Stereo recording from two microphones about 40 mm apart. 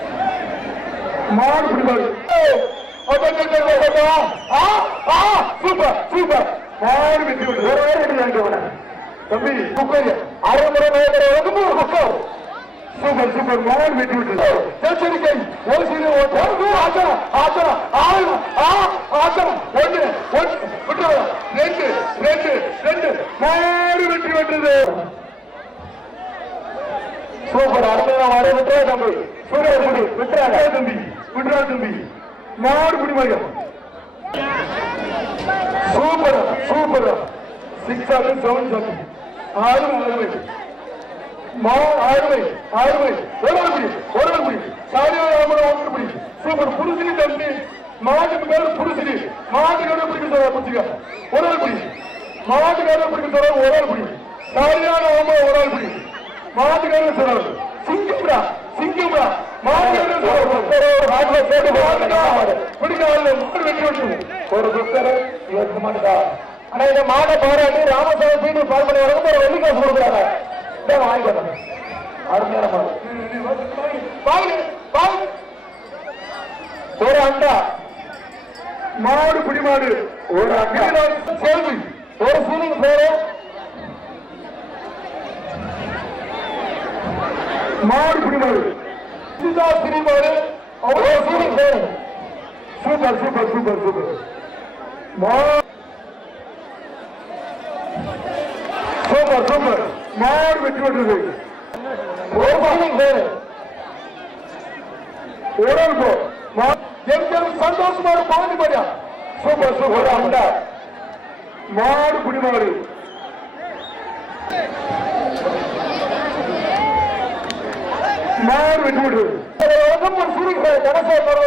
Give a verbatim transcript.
More everybody. Oh, oh, oh, oh, oh, oh. Ah, ah, super, super. More with you. Where are you going? Tambi, Kukoya. Aramara Nagara, Raghu, Kuko. Super, super. More with you. That's it again. What's in your water? No, Acha, Acha, Ah, Ah, Acha. What? What? What? Let it, let it, let it. More with you. Super. Artha, Mare, Mitra, Tambi. Super, Tambi. Mitra, Tambi. Mitra, Tambi. More with you. Super, super. Six seven seven seven. All the way. More all the way. All the way. What are we? What are we? Sorry, I'm not going to be. Super. Purusini Tambi. Maad Miguel Purusini. Maad Miguel Purusini. What are we? Maad Miguel Purusini. What are we? Sorry, I'm not going to be. Maad Miguel Purusini. Singapura. Singapura. Maad Miguel Purusini. ஒரு புத்தர் இவருக்கு மாட்டார். ஆனா இந்த மாட பாராட்டி Ramasamy PT பால் பண்ணி வரணும் ஒரு வெள்ளி காசு கொடுக்குறாங்க. இதான் வாங்கிக்கணும். அருமையான மாடு. ஒரு அண்டா மாடு பிடி மாடு ஒரு அண்டா செல்வி ஒரு ஃபீலிங் போற மாடு பிடி மாடு சிதா பிடி மாடு ஒரு ஃபீலிங் போற. Super, super, super, super. More. Super, super. More with you today. More feeling there. Oral go. More. Them them Santosh more pound bada. Super, super. Anda. More pudi more. More with you today. Oral go feeling there. Jana se karo.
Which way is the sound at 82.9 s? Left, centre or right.
Right.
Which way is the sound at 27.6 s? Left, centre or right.
Right.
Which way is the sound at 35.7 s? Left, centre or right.
Centre.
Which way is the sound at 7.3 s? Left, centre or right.
Right.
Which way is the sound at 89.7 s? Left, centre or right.
Centre.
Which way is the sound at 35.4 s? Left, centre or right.
Right.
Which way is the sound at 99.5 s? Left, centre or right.
Right.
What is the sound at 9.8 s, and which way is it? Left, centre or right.
A man's voice, centre.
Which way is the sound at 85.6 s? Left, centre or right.
Right.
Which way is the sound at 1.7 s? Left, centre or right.
Right.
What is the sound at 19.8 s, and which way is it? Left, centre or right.
A man's voice, right.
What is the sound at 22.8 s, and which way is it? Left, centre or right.
A man's voice, right.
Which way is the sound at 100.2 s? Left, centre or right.
Right.